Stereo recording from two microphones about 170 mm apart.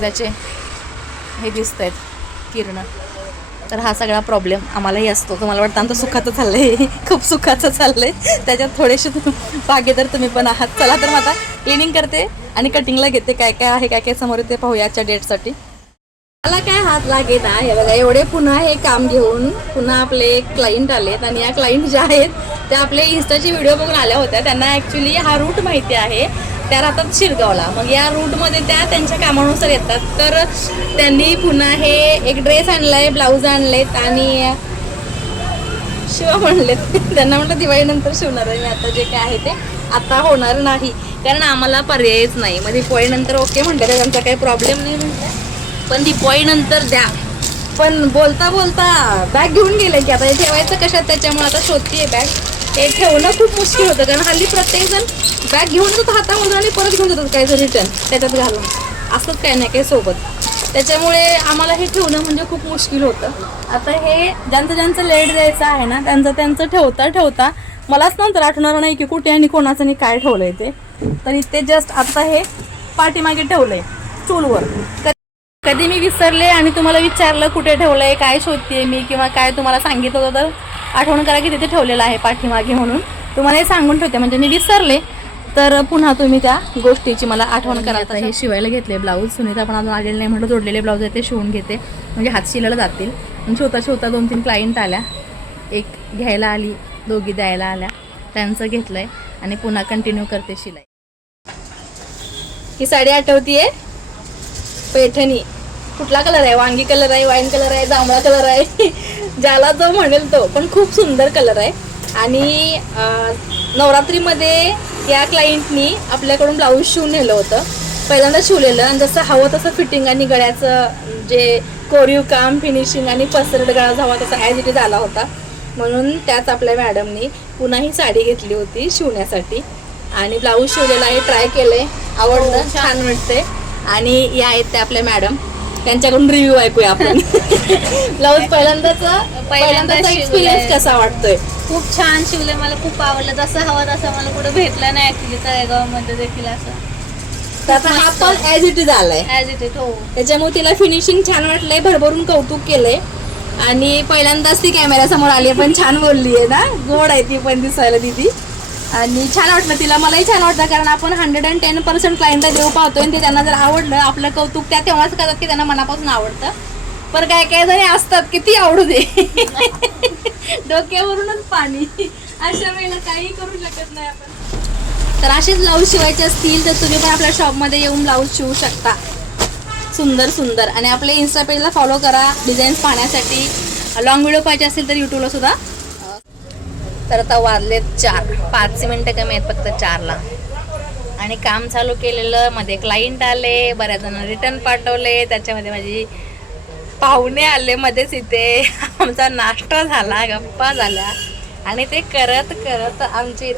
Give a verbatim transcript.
त्याचे हे दिसत आहेत किरणं. तर हा सगळा प्रॉब्लेम आम्हालाही असतो. तुम्हाला वाटतं आमचं सुखाचं चाललं आहे, खूप सुखाचं चाललं आहे. त्याच्यात थोडेसे भागीदार तुम्ही पण आहात. चला तर मग आता क्लिनिंग करते आणि कटिंगला घेते. काय काय आहे काय काय समोर येते पाहूया आजच्या डेटसाठी. मला काय हात लागेल ना, हे बघा एवढे पुन्हा हे काम घेऊन पुन्हा आपले क्लायंट आलेत. आणि या क्लायंट ज्या आहेत त्या आपले इन्स्टाचे व्हिडिओ बघून आल्या होत्या. त्यांना ॲक्च्युली हा रूट माहिती आहे. त्या राहतात शिरगावला. मग या रूटमध्ये त्या त्यांच्या कामानुसार येतात. तर त्यांनी पुन्हा हे एक ड्रेस आणला आहे, ब्लाऊज आणलेत आणि शिवा म्हणलेत. त्यांना म्हटलं दिवाळीनंतर शिवणार आहे मी. आता जे काय आहे ते आता होणार नाही, कारण आम्हाला पर्यायच नाही. मग दिवाळीनंतर ओके म्हटलं तर त्यांचा काही प्रॉब्लेम नाही म्हटलं, पण दिवाळीनंतर द्या. पण बोलता बोलता बॅग घेऊन गेले की आता हे ठेवायचं कशात, त्याच्यामुळे आता शोधती आहे बॅग. हे ठेवणं खूप मुश्किल होतं, कारण हल्ली प्रत्येकजण बॅग घेऊन जातो हातामध्ये आणि परत घेऊन जातात काय जर रिटर्न त्याच्यात घालून, असंच काय नाही काय सोबत. त्याच्यामुळे आम्हाला हे ठेवणं म्हणजे खूप मुश्किल होतं. आता हे ज्यांचं ज्यांचं लेट द्यायचं आहे ना त्यांचं त्यांचं ठेवता ठेवता मलाच नंतर आठवणार नाही की कुठे आणि कोणाचं आणि काय ठेवलं आहे ते. तर इथे जस्ट आता हे पाठीमागे ठेवलं आहे स्टूलवर. कधी मी विसरले आणि तुम्हाला विचारलं कुठे ठेवलं आहे, काय शोधते मी किंवा काय तुम्हाला सांगितलं होतं तर आठवण करा की तिथे ठेवलेलं आहे पाठीमागे म्हणून. तुम्हाला हे सांगून ठेवते, म्हणजे मी विसरले तर पुन्हा तुम्ही त्या गोष्टीची मला आठवण करा. आता हे शिवायला घेतले ब्लाऊज. सुनीता पण अजून आलेले नाही, म्हटलं जोडलेले ब्लाऊज आहे ते शिवून घेते, म्हणजे हात शिलायला जातील. शिवता शिवता दोन तीन क्लायंट आल्या, एक घ्यायला आली, दोघी द्यायला आल्या, त्यांचं घेतलं आहे आणि पुन्हा कंटिन्यू करते शिलाई. ही साडी आठवतीये पैठणी. कुठला कलर आहे? वांगी कलर आहे, वाईन कलर आहे, जांभळा कलर आहे, ज्याला जो म्हणेल तो, पण खूप सुंदर कलर आहे. आणि नवरात्रीमध्ये या क्लायंटनी आपल्याकडून ब्लाऊज शिवून नेलं होतं, पहिल्यांदा शिवलेलं, आणि जसं हवं तसं फिटिंग आणि गळ्याचं जे कोरीव काम, फिनिशिंग आणि पसरट गळा हवा तसा ॲज इट इज आला होता. म्हणून त्याच आपल्या मॅडमनी पुन्हा ही साडी घेतली होती शिवण्यासाठी आणि ब्लाऊज शिवलेला आहे. ट्राय केलं आहे, आवडलं, छान वाटते. आणि या आहेत त्या आपल्या मॅडम, त्यांच्याकडून रिव्ह्यू ऐकूया आपण. ब्लाऊज पहिल्यांदाच पहिल्यांदाचा एक्सपिरियन्स कसा वाटतोय? खूप छान शिवले, मला खूप आवडलं. जसं हवं तसं मला कुठं भेटलं नाही ऍक्च्युली तळेगावमध्ये देखील असं. आता हा पण ॲज इट इज आलाय, ॲज इट इज. हो, त्याच्यामुळे तिला फिनिशिंग छान वाटलंय, भरभरून कौतुक केलंय. आणि पहिल्यांदाच ती कॅमेऱ्यासमोर आली, पण छान बोलली आहे ना, गोड आहे ती पण दिसायला दीदी. आणि छान वाटलं तिला, मलाही छान वाटतं, कारण आपण हंड्रेड अँड टेन पर्सेंट क्लायंटला देऊ पाहतोय आणि ते त्यांना जर आवडलं, आपलं कौतुक त्या तेव्हाच करतात की त्यांना मनापासून आवडतं. पण काय काय जणी असतात की ती आवडू दे, डोक्यावरूनच पाणी, अशा वेळेला काही करू शकत नाही आपण. तर असेच ब्लाऊज शिवायचे असतील तर तुम्ही पण आपल्या शॉपमध्ये येऊन ब्लाऊज शिवू शकता, सुंदर सुंदर. आणि आपल्या इन्स्टा पेजला फॉलो करा डिझाईन्स पाहण्यासाठी. लॉंग व्हिडिओ पाहिजे असेल तर यूट्यूबला सुद्धा. तर आता वाजलेत चार, पाच मिनटं कमी आहेत फक्त चारला. आणि काम चालू केलेलं, मध्ये क्लायंट आले, बऱ्याच जण रिटर्न पाठवले, त्याच्यामध्ये माझी पाहुणे आले मध्येच. इथे आमचा नाश्ता झाला, गप्पा झाल्या आणि ते करत करत आमची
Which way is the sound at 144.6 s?
5° left (ahead or behind).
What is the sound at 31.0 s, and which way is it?
A woman's voice, 50° right (ahead or behind).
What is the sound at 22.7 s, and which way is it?
A woman's voice, 15° left (ahead or behind).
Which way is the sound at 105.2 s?
10° left (ahead or behind).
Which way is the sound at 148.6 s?
25° left (ahead or behind).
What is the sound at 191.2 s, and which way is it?
A woman's voice, 10° left (ahead or behind).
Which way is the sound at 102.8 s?
15° left (ahead or behind).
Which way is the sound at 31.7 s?
15° left (ahead or behind).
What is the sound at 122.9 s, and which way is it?
A woman's voice, 10° left (ahead or behind).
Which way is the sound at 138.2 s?
25° left (ahead or behind).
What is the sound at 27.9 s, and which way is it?
A woman's voice, 10° left (ahead or behind).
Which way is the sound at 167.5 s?
10° left (ahead or behind).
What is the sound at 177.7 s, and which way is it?
A woman's voice, 15° left (ahead or behind).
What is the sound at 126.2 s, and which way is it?
A woman's voice, 10° left (ahead or behind).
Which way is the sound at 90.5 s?
5° left (ahead or behind).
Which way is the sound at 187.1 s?
10° left (ahead or behind).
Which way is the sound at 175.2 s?
15° left (ahead or behind).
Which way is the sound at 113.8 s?
10° left (ahead or behind).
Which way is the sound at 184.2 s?
50° right (ahead or behind).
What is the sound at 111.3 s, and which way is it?
Speech, 15° left (ahead or behind).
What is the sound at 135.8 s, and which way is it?
A woman's voice, 30° left (ahead or behind).